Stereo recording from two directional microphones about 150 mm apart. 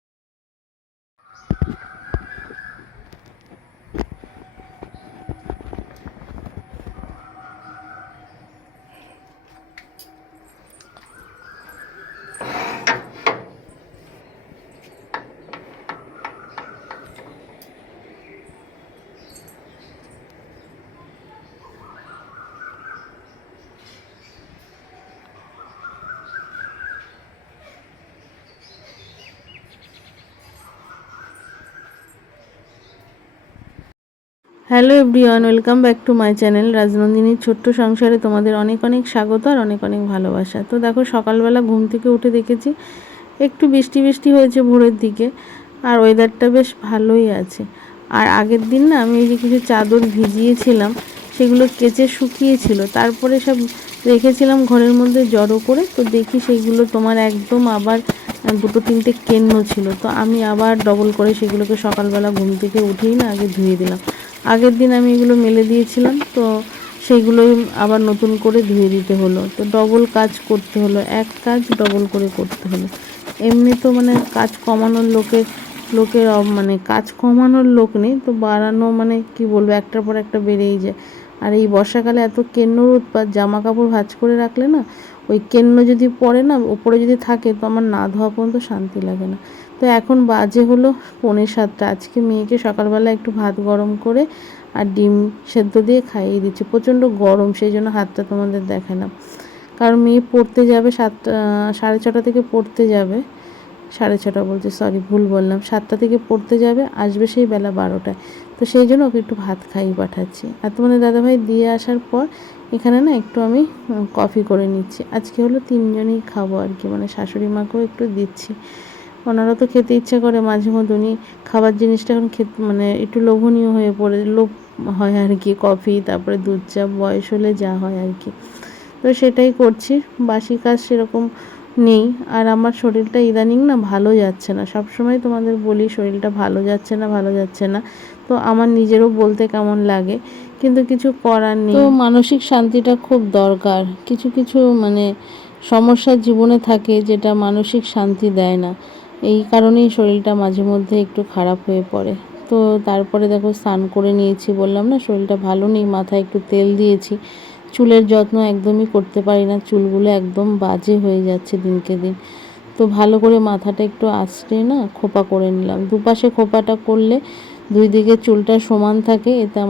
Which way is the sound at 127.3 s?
15° left (ahead or behind).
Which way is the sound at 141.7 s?
30° left (ahead or behind).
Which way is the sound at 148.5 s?
35° left (ahead or behind).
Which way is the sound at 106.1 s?
25° left (ahead or behind).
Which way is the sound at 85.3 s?
20° left (ahead or behind).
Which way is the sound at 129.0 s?
20° left (ahead or behind).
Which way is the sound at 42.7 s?
10° left (ahead or behind).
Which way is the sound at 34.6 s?
15° left (ahead or behind).